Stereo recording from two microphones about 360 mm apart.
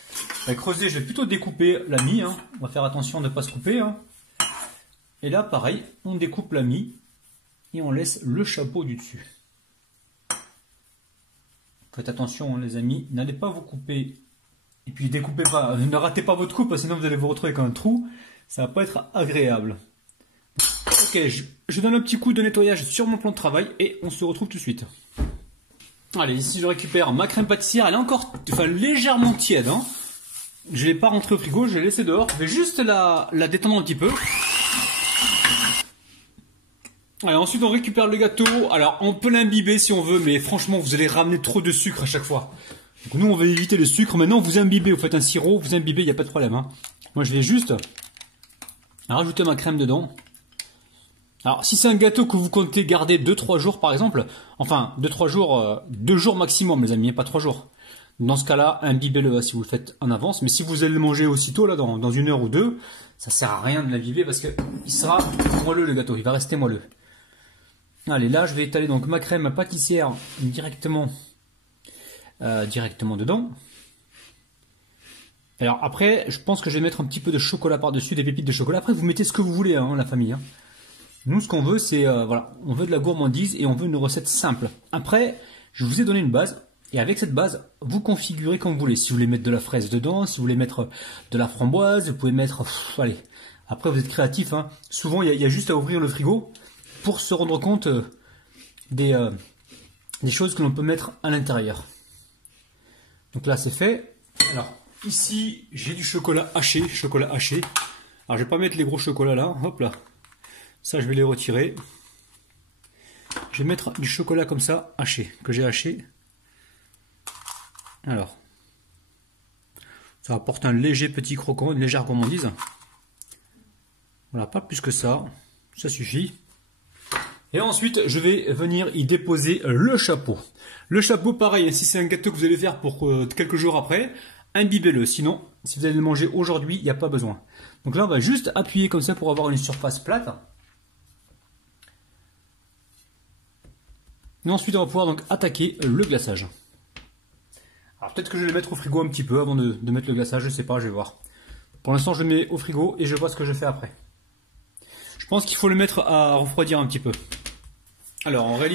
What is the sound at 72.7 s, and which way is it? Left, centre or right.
Speech, centre.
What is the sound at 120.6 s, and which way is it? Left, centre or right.
Speech, right.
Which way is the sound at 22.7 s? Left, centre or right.
Right.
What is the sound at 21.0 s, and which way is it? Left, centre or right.
Speech, centre.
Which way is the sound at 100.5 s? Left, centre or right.
Centre.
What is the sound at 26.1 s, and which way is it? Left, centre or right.
Speech, centre.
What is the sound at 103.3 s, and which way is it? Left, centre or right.
Speech, centre.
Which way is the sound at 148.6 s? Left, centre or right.
Centre.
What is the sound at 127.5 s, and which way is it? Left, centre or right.
Speech, centre.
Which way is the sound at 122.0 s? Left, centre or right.
Right.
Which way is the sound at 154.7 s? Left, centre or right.
Centre.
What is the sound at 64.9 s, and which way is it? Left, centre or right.
Speech, centre.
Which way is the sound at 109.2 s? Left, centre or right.
Right.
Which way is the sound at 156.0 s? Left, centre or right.
Centre.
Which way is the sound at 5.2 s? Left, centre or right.
Right.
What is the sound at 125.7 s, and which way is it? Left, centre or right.
Speech, right.